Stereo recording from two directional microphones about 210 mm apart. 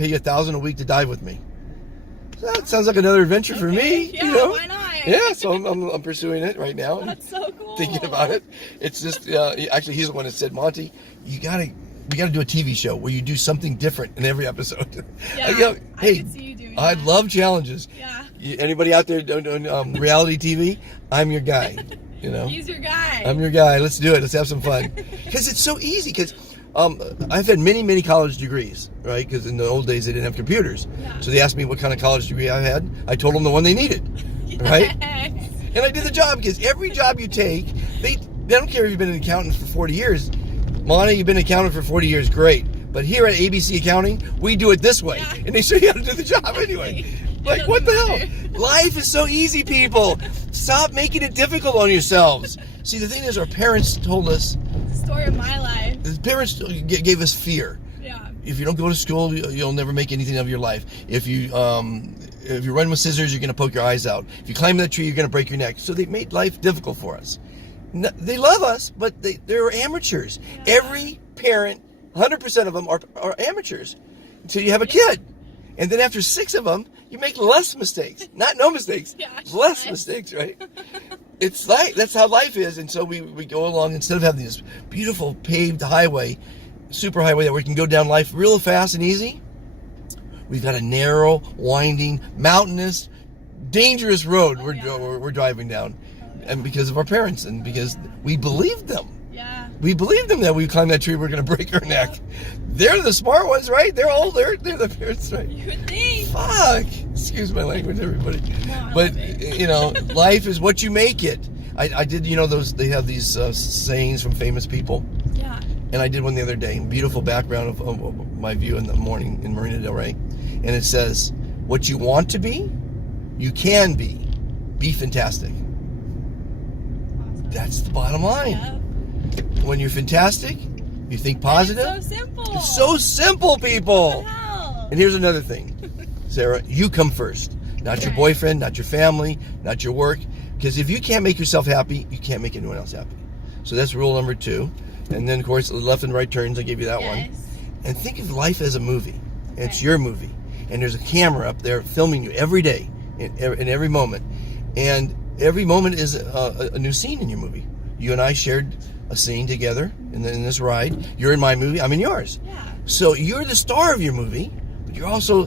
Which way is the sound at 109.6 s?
20° right (ahead or behind).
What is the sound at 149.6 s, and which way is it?
Speech, 15° right (ahead or behind).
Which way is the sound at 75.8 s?
15° right (ahead or behind).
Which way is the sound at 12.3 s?
20° right (ahead or behind).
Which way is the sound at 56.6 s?
15° right (ahead or behind).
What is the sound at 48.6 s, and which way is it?
A man's voice, 15° right (ahead or behind).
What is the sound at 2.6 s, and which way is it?
Speech, 15° right (ahead or behind).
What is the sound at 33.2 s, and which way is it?
A man's voice, 15° right (ahead or behind).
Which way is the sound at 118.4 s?
20° right (ahead or behind).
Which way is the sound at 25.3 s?
15° right (ahead or behind).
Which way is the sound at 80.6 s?
10° left (ahead or behind).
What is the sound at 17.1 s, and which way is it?
Speech, 20° right (ahead or behind).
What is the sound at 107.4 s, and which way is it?
Speech, 15° right (ahead or behind).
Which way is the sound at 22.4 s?
10° left (ahead or behind).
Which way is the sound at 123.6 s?
15° right (ahead or behind).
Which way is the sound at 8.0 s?
20° right (ahead or behind).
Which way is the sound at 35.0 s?
10° left (ahead or behind).